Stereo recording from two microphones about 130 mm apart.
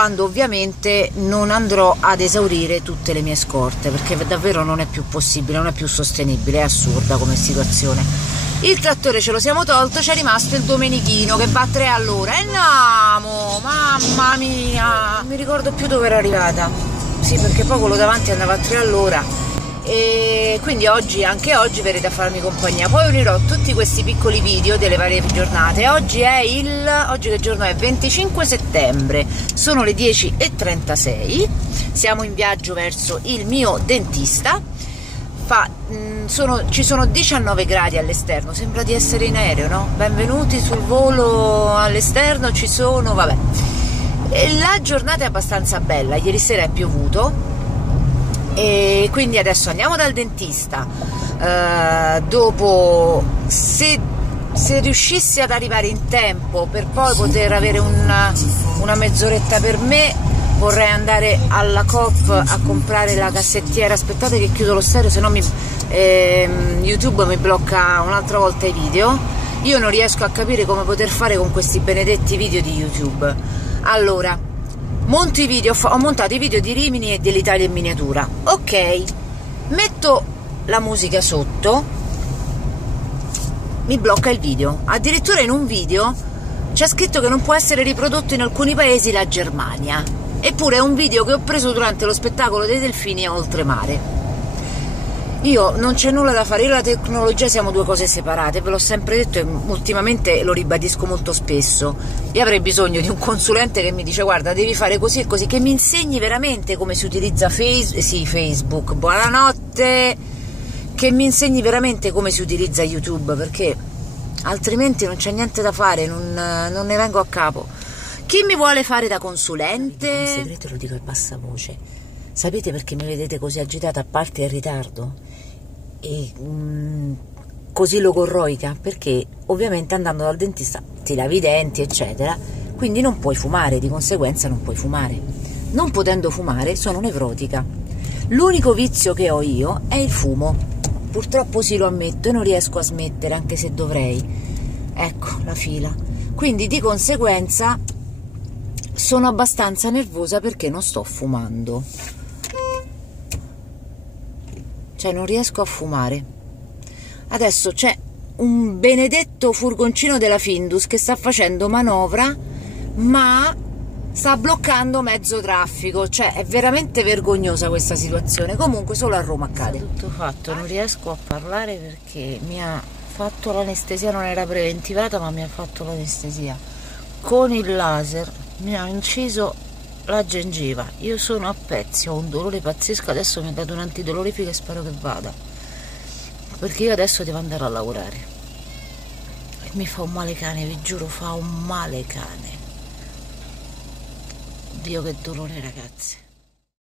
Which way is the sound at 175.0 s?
5° left (ahead or behind).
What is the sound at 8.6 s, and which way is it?
Speech, 20° left (ahead or behind).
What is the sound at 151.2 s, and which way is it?
Speech, 45° left (ahead or behind).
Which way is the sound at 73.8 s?
20° left (ahead or behind).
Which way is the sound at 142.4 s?
20° left (ahead or behind).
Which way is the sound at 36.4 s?
10° left (ahead or behind).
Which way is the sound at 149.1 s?
40° left (ahead or behind).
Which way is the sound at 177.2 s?
5° left (ahead or behind).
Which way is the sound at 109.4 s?
20° left (ahead or behind).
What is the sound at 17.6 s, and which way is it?
Speech, 15° left (ahead or behind).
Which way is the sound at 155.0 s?
40° left (ahead or behind).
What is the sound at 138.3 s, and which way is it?
Speech, 15° left (ahead or behind).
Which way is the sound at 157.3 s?
45° left (ahead or behind).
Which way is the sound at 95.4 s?
15° left (ahead or behind).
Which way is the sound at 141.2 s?
40° left (ahead or behind).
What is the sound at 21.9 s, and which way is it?
Speech, 15° left (ahead or behind).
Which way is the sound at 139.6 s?
25° left (ahead or behind).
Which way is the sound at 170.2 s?
10° left (ahead or behind).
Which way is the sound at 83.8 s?
20° left (ahead or behind).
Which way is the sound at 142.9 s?
35° left (ahead or behind).